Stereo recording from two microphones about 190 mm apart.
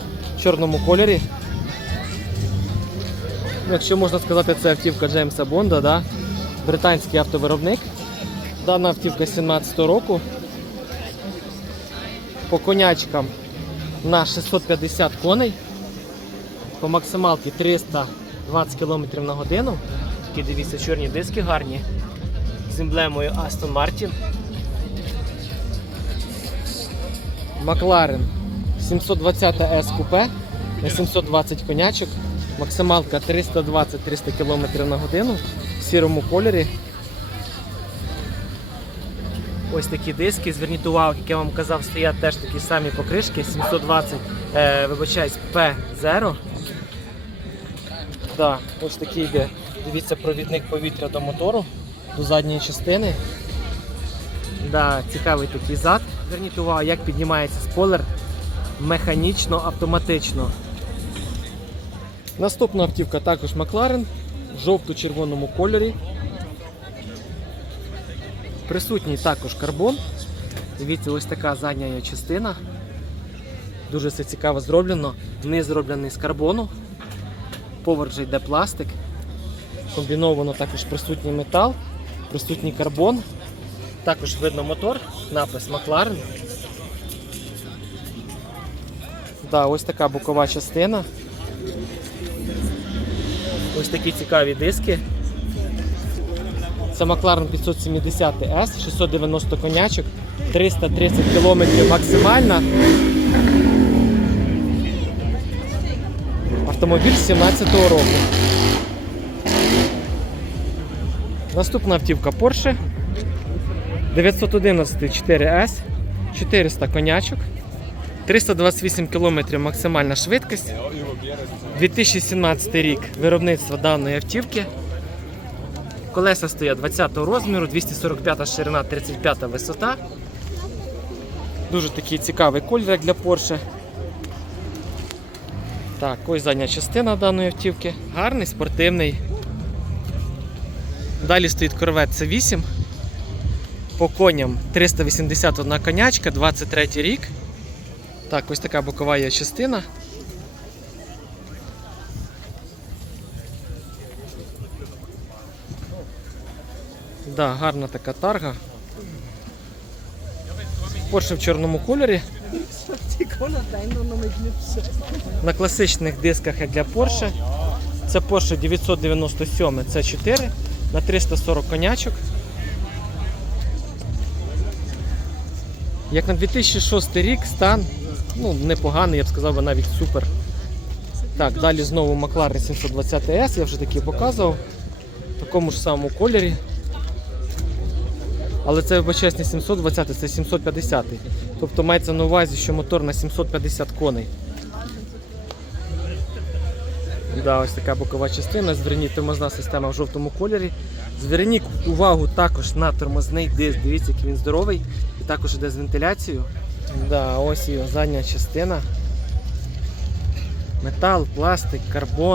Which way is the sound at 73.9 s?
20° left (ahead or behind).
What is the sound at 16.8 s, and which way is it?
Speech, 25° left (ahead or behind).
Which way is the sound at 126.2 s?
5° left (ahead or behind).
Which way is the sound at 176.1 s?
20° left (ahead or behind).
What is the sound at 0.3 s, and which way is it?
Speech, 15° left (ahead or behind).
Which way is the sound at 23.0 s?
5° left (ahead or behind).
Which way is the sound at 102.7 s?
70° right (ahead or behind).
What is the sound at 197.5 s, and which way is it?
Speech, 15° left (ahead or behind).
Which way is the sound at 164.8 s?
35° right (ahead or behind).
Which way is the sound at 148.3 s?
Centre (ahead or behind).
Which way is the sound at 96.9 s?
25° left (ahead or behind).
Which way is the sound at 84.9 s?
20° left (ahead or behind).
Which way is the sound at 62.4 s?
20° left (ahead or behind).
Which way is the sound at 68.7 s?
20° left (ahead or behind).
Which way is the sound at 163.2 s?
55° left (ahead or behind).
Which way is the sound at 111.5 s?
20° left (ahead or behind).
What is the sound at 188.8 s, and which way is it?
Speech, 20° left (ahead or behind).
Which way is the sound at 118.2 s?
5° left (ahead or behind).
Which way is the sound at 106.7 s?
20° left (ahead or behind).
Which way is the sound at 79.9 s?
20° left (ahead or behind).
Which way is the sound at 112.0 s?
5° left (ahead or behind).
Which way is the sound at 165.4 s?
Centre (ahead or behind).